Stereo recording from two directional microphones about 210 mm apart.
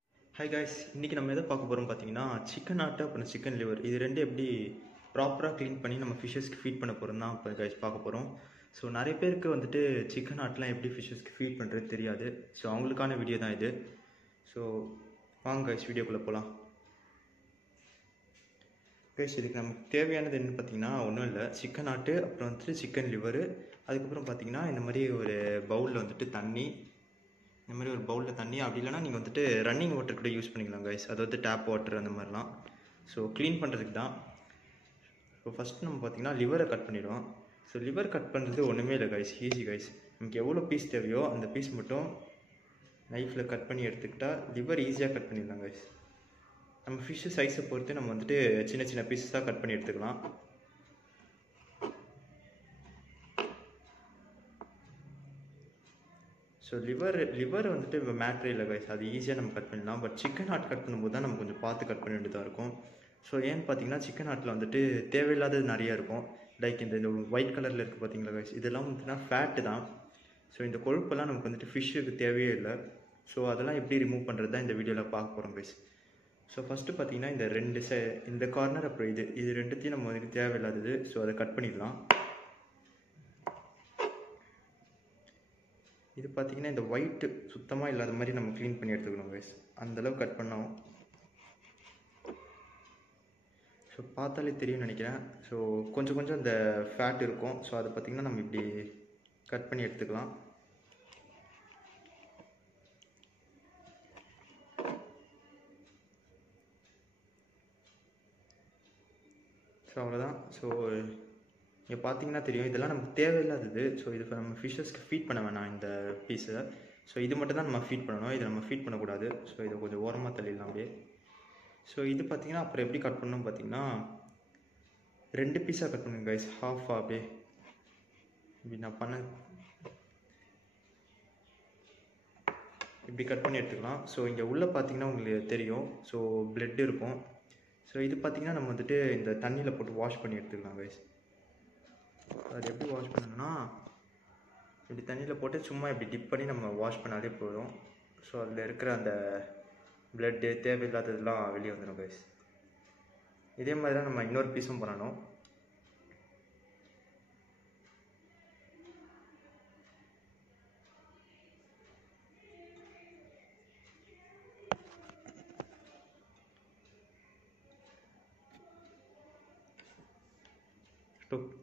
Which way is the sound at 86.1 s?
5° left (ahead or behind).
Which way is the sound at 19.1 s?
15° left (ahead or behind).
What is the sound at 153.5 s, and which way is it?
A man's voice, 5° left (ahead or behind).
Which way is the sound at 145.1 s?
Centre (ahead or behind).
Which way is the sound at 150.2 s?
Centre (ahead or behind).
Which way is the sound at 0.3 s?
5° left (ahead or behind).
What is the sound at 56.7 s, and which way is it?
A man's voice, 5° left (ahead or behind).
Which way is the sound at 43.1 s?
Centre (ahead or behind).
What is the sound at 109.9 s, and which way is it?
A man's voice, 5° left (ahead or behind).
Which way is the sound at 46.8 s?
5° left (ahead or behind).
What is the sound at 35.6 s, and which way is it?
Speech, centre (ahead or behind).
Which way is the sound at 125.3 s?
5° left (ahead or behind).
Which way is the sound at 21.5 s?
Centre (ahead or behind).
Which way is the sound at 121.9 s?
Centre (ahead or behind).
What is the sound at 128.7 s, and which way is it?
A man's voice, centre (ahead or behind).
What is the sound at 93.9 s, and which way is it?
A man's voice, 5° left (ahead or behind).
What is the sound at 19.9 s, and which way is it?
A man's voice, centre (ahead or behind).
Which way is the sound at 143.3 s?
10° right (ahead or behind).